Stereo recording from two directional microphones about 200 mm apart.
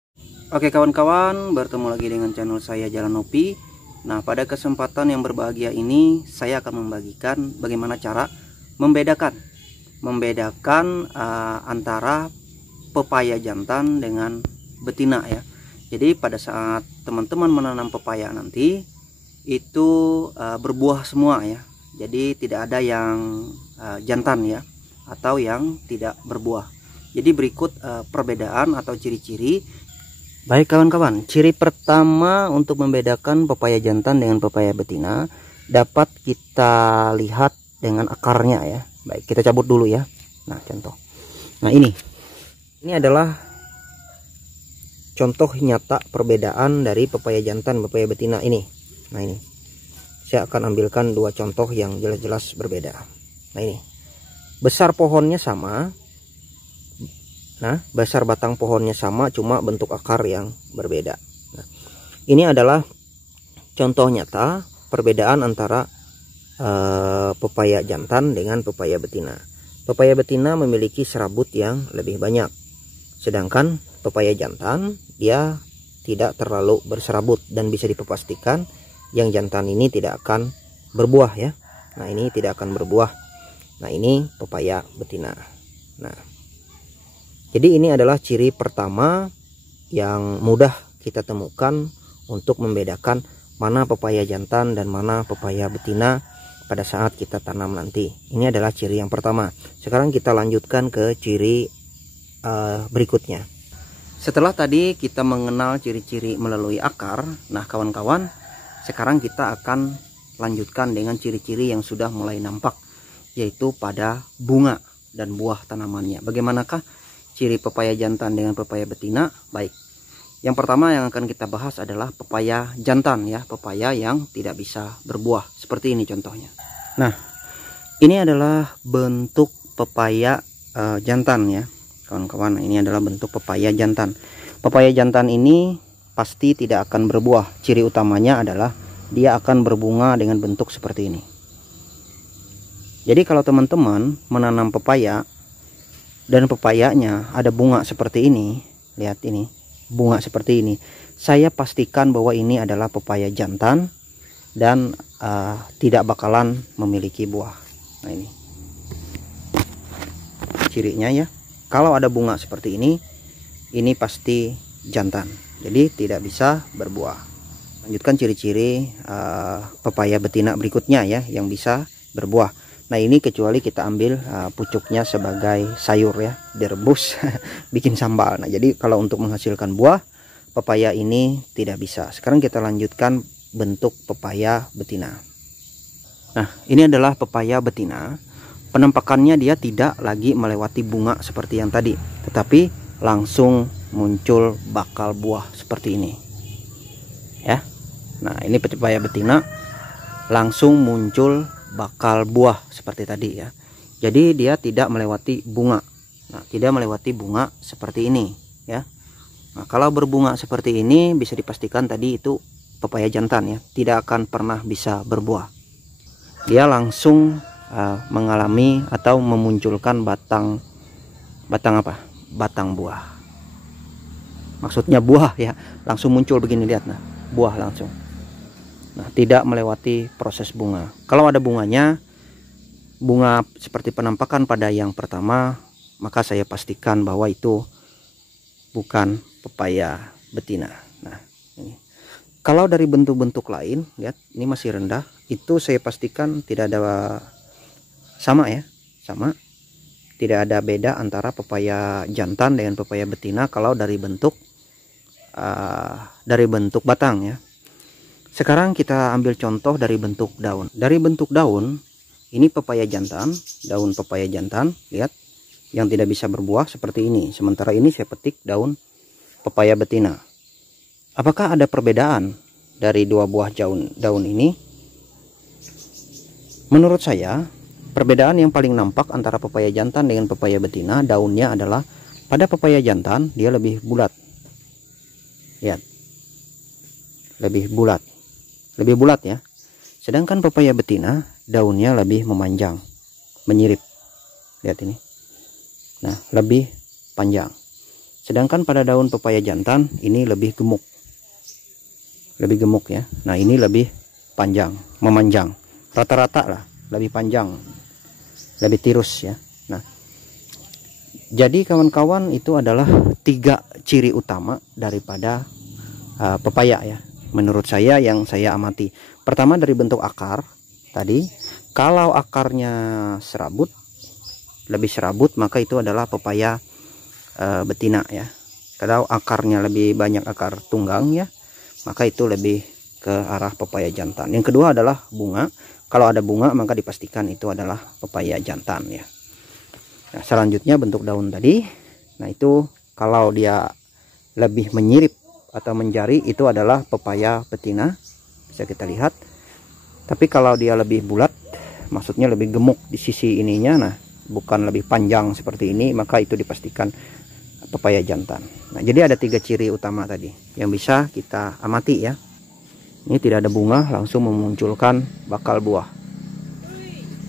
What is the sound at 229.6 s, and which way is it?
A man's voice, 5° right (ahead or behind).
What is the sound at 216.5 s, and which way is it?
Speech, centre (ahead or behind).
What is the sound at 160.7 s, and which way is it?
Speech, 5° right (ahead or behind).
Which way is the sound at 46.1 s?
15° right (ahead or behind).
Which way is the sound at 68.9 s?
10° right (ahead or behind).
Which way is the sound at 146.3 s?
Centre (ahead or behind).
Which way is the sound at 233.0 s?
10° left (ahead or behind).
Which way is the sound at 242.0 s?
15° left (ahead or behind).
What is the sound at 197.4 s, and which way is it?
A man's voice, 5° right (ahead or behind).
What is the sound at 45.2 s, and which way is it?
Speech, 15° right (ahead or behind).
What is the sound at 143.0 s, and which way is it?
Speech, centre (ahead or behind).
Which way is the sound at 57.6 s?
10° right (ahead or behind).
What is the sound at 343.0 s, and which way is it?
Speech, 20° left (ahead or behind).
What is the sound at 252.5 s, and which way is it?
Speech, 5° right (ahead or behind).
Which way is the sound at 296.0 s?
25° left (ahead or behind).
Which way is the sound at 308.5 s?
20° left (ahead or behind).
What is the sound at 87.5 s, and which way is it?
Speech, 10° right (ahead or behind).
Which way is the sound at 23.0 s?
Centre (ahead or behind).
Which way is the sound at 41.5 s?
30° right (ahead or behind).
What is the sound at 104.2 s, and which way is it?
Speech, centre (ahead or behind).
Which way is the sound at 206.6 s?
5° right (ahead or behind).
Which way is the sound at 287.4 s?
20° left (ahead or behind).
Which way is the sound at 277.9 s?
25° left (ahead or behind).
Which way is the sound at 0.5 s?
Centre (ahead or behind).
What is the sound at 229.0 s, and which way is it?
Speech, 5° right (ahead or behind).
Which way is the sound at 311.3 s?
25° left (ahead or behind).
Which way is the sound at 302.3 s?
20° left (ahead or behind).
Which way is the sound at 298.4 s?
25° left (ahead or behind).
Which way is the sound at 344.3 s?
20° left (ahead or behind).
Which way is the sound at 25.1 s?
Centre (ahead or behind).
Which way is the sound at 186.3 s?
Centre (ahead or behind).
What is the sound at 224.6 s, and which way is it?
Speech, 5° right (ahead or behind).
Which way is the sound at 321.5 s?
30° left (ahead or behind).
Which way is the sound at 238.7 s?
5° right (ahead or behind).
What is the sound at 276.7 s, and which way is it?
Speech, centre (ahead or behind).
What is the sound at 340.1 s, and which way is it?
Speech, 10° left (ahead or behind).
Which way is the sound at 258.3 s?
10° left (ahead or behind).